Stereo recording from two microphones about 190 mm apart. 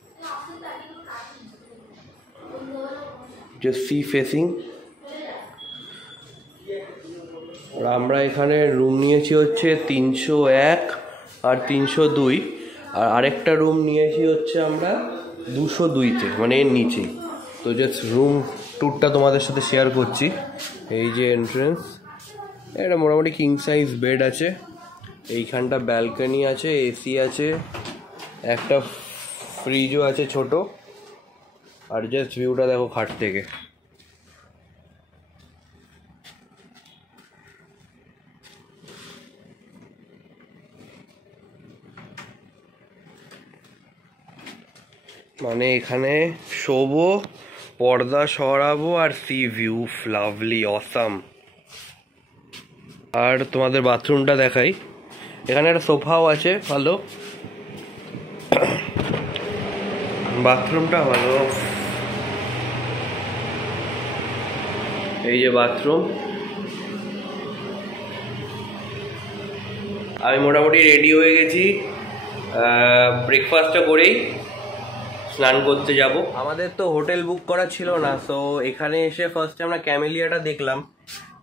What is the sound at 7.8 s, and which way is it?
Speech, 30° right (ahead or behind).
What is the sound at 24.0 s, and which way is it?
Speech, 35° left (ahead or behind).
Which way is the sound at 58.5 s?
25° left (ahead or behind).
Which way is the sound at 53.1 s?
5° left (ahead or behind).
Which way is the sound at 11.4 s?
10° left (ahead or behind).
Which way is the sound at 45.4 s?
20° right (ahead or behind).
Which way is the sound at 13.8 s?
30° right (ahead or behind).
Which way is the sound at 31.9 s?
10° left (ahead or behind).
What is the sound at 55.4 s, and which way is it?
Speech, 15° left (ahead or behind).